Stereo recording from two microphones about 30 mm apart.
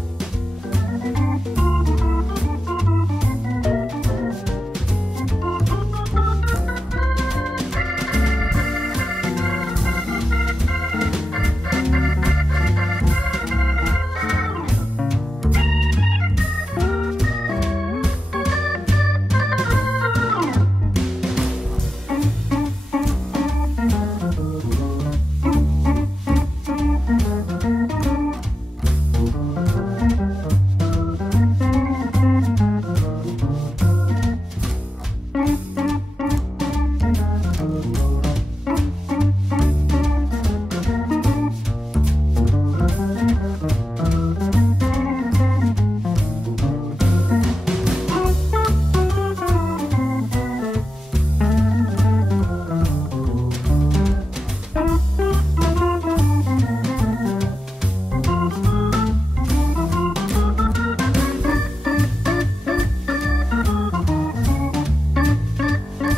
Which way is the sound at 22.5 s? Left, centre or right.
Centre.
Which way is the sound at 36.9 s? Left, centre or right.
Centre.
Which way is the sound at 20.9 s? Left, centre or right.
Centre.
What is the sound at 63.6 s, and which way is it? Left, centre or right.
Organ, centre.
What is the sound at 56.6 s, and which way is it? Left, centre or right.
Organ, centre.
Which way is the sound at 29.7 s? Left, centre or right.
Centre.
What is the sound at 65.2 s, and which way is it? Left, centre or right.
Organ, centre.